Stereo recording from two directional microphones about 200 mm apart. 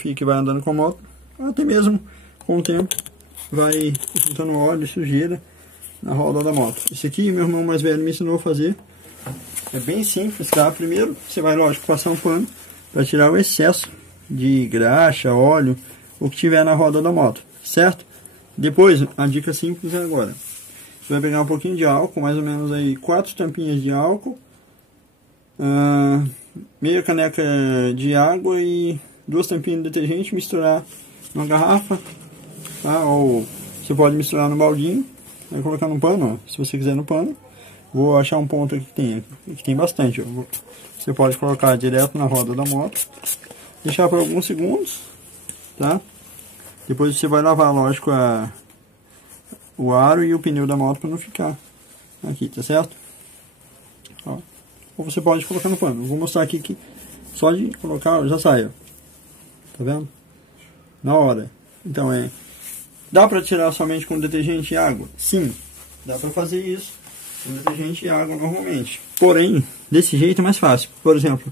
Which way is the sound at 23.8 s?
30° right (ahead or behind).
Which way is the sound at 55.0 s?
30° right (ahead or behind).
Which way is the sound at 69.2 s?
35° right (ahead or behind).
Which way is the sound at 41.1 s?
15° right (ahead or behind).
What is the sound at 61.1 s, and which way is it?
A man's voice, 25° right (ahead or behind).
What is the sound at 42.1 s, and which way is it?
Speech, 25° right (ahead or behind).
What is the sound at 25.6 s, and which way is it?
Speech, 30° right (ahead or behind).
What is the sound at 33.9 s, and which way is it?
Speech, 30° right (ahead or behind).